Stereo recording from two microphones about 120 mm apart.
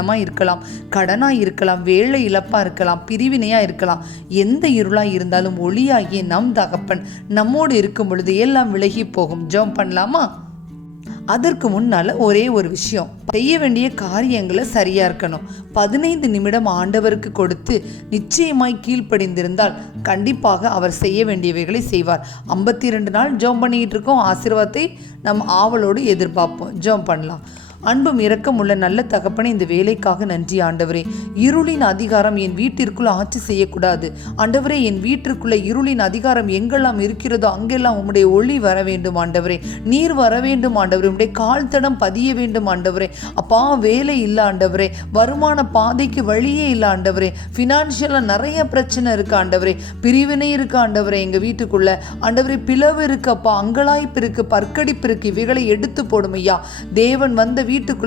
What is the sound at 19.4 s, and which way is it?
A woman's voice, 55° left (ahead or behind).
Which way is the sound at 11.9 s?
60° left (ahead or behind).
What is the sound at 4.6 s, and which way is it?
A woman's voice, 50° left (ahead or behind).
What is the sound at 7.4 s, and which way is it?
A woman's voice, 45° left (ahead or behind).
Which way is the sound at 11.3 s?
50° left (ahead or behind).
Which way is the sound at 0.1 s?
65° left (ahead or behind).